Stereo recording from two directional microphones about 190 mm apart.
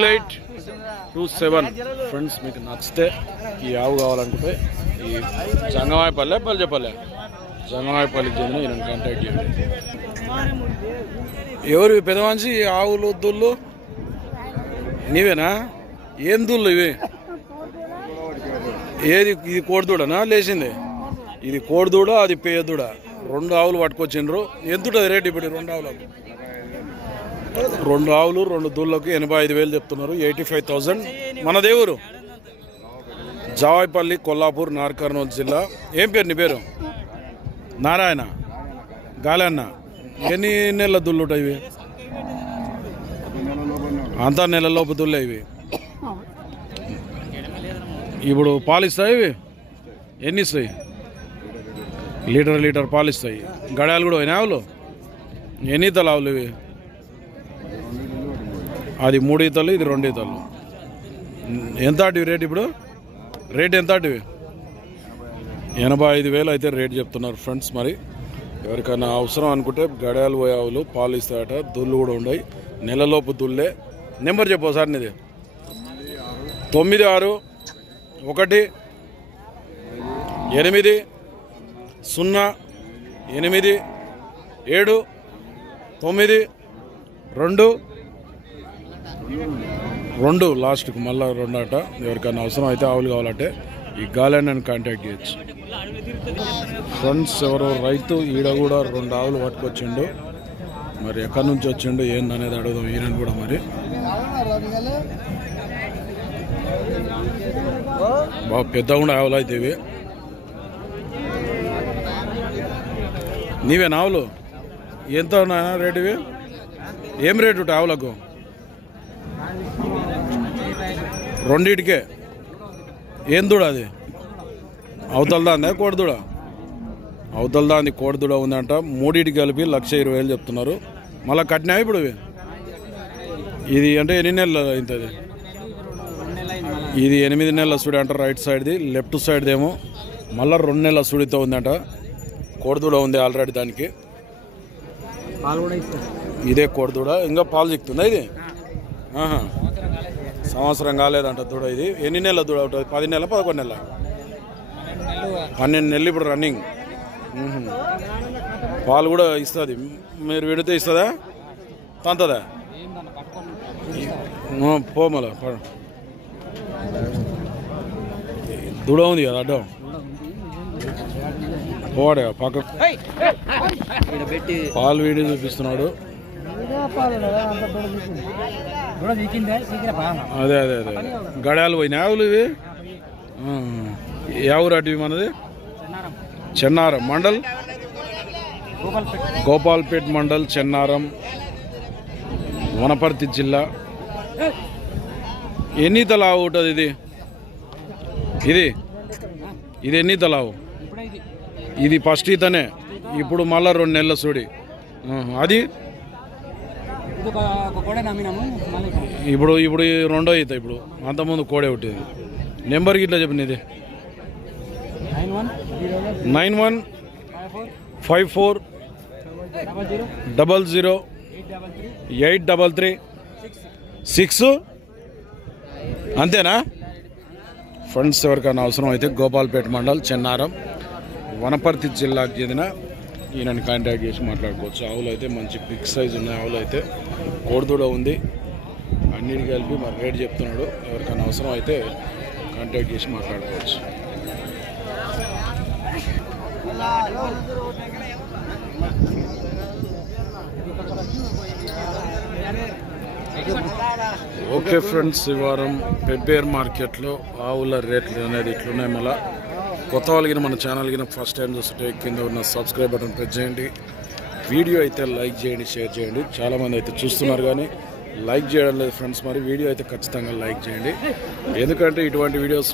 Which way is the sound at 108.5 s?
5° right (ahead or behind).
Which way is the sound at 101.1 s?
10° left (ahead or behind).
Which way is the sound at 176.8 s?
30° left (ahead or behind).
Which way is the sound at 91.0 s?
Centre (ahead or behind).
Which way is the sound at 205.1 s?
Centre (ahead or behind).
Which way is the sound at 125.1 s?
Centre (ahead or behind).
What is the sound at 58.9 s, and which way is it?
Speech, 5° left (ahead or behind).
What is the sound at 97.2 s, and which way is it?
A man's voice, 5° left (ahead or behind).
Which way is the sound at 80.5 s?
Centre (ahead or behind).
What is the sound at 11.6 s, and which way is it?
Speech, 10° left (ahead or behind).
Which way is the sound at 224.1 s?
5° right (ahead or behind).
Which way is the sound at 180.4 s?
Centre (ahead or behind).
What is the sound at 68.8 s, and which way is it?
A man's voice, 5° left (ahead or behind).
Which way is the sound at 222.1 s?
10° left (ahead or behind).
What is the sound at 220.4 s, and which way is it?
Speech, centre (ahead or behind).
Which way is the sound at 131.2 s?
5° left (ahead or behind).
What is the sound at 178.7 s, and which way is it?
Speech, 30° right (ahead or behind).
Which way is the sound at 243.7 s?
30° right (ahead or behind).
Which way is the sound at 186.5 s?
Centre (ahead or behind).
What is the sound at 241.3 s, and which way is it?
A man's voice, 5° right (ahead or behind).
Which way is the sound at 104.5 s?
45° left (ahead or behind).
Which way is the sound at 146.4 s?
15° right (ahead or behind).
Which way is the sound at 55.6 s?
Centre (ahead or behind).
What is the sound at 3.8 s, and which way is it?
Speech, 15° right (ahead or behind).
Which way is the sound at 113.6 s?
5° left (ahead or behind).